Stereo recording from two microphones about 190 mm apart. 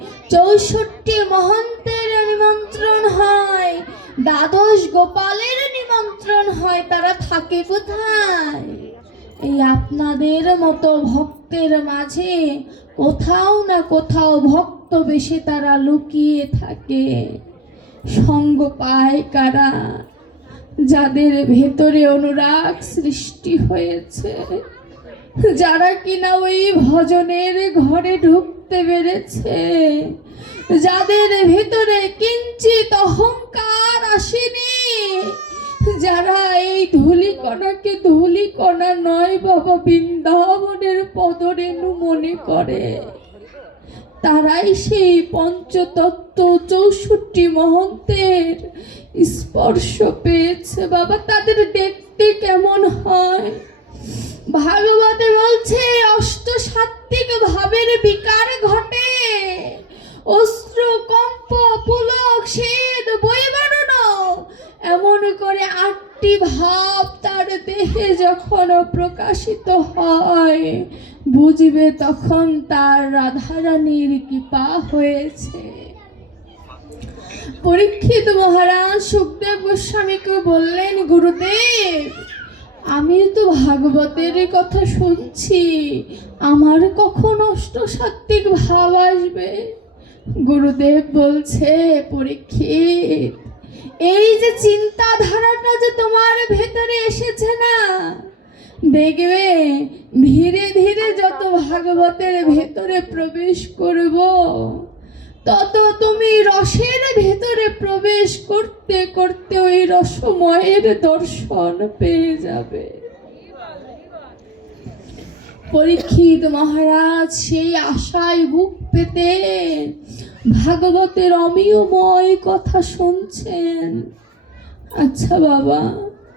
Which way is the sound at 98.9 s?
50° right (ahead or behind).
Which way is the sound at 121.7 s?
50° right (ahead or behind).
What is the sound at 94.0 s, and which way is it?
Speech, 50° right (ahead or behind).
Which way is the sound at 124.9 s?
50° right (ahead or behind).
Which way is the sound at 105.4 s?
50° right (ahead or behind).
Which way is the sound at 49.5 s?
50° right (ahead or behind).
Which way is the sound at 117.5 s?
50° right (ahead or behind).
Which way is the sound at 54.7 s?
50° right (ahead or behind).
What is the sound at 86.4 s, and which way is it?
Speech, 50° right (ahead or behind).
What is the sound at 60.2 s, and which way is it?
Speech, 50° right (ahead or behind).